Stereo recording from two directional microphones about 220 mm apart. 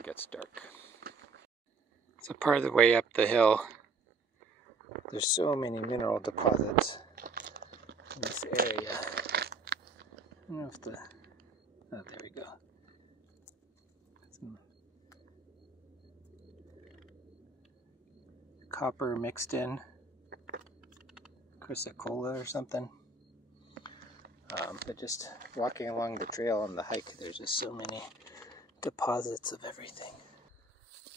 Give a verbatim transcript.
it gets dark. So part of the way up the hill, there's so many mineral deposits in this area. I don't know if the, oh, there we go. Some copper mixed in, chrysocolla or something. Um, but just walking along the trail on the hike, there's just so many deposits of everything.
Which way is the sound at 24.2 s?
45° right (ahead or behind).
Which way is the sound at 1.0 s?
45° right (ahead or behind).